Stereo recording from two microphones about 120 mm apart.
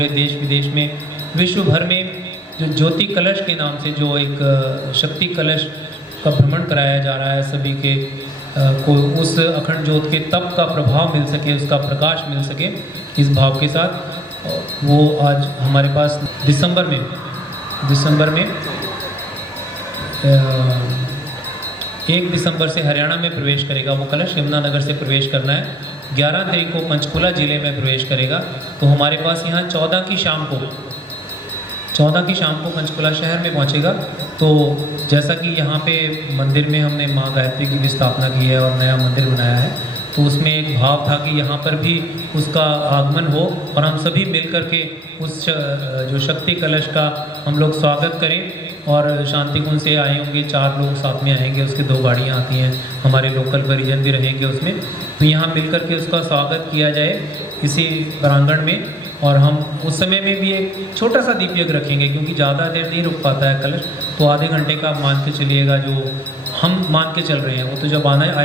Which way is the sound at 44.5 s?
30° right (ahead or behind).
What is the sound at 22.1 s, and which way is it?
A man's voice, 30° right (ahead or behind).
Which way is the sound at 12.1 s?
15° right (ahead or behind).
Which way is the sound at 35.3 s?
30° right (ahead or behind).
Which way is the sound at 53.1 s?
30° right (ahead or behind).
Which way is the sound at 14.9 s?
30° right (ahead or behind).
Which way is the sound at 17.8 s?
15° right (ahead or behind).